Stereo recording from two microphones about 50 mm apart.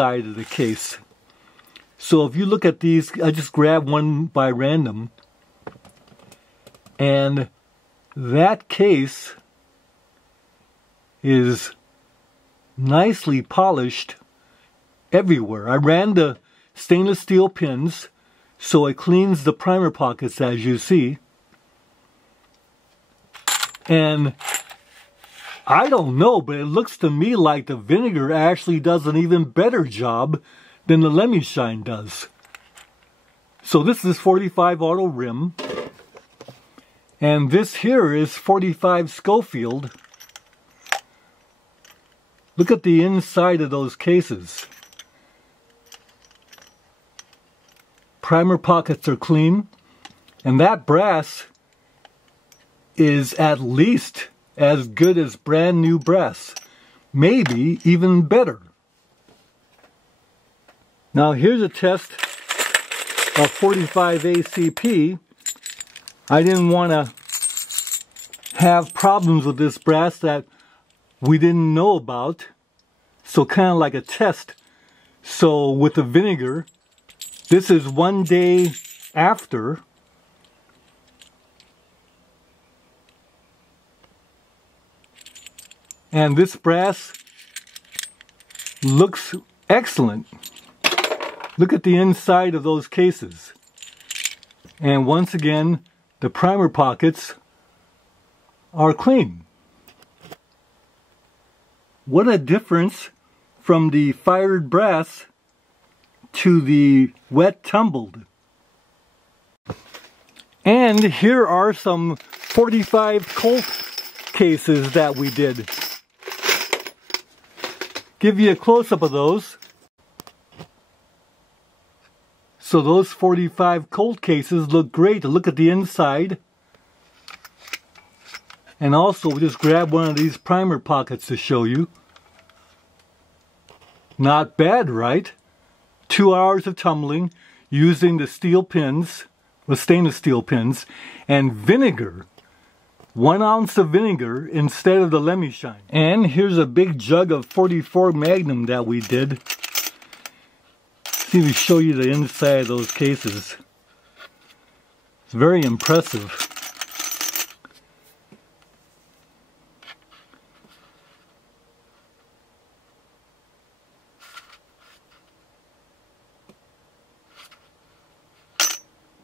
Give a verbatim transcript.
side of the case. So if you look at these, I just grabbed one by random, and that case is nicely polished everywhere. I ran the stainless steel pins, so it cleans the primer pockets, as you see. And I don't know, but it looks to me like the vinegar actually does an even better job than the Lemishine does. So this is forty-five Auto Rim, and this here is forty-five Schofield. Look at the inside of those cases. Primer pockets are clean, and that brass is at least as good as brand new brass, maybe even better. Now here's a test of forty-five A C P. I didn't want to have problems with this brass that we didn't know about, so kind of like a test. So with the vinegar, this is one day after. And this brass looks excellent. Look at the inside of those cases. And once again, the primer pockets are clean. What a difference from the fired brass to the wet tumbled. And here are some forty-five Colt cases that we did. Give you a close-up of those. So those forty-five Colt cases look great. Look at the inside. And also, we just grab one of these primer pockets to show you. Not bad, right? Two hours of tumbling using the steel pins, with stainless steel pins, and vinegar. One ounce of vinegar instead of the Lemishine. And here's a big jug of forty-four Magnum that we did. See if we show you the inside of those cases. It's very impressive.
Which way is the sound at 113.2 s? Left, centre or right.
Centre.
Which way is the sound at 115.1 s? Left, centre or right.
Centre.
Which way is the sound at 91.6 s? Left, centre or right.
Centre.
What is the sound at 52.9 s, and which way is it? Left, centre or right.
Speech, centre.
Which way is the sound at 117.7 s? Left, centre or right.
Right.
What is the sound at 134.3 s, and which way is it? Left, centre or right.
Speech, centre.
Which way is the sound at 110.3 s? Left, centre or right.
Centre.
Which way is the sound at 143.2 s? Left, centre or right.
Right.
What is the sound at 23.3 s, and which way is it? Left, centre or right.
Mechanisms, centre.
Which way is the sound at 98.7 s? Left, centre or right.
Centre.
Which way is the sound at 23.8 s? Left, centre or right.
Centre.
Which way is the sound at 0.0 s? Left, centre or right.
Centre.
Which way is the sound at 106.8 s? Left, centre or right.
Centre.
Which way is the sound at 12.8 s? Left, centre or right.
Centre.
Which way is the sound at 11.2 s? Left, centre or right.
Left.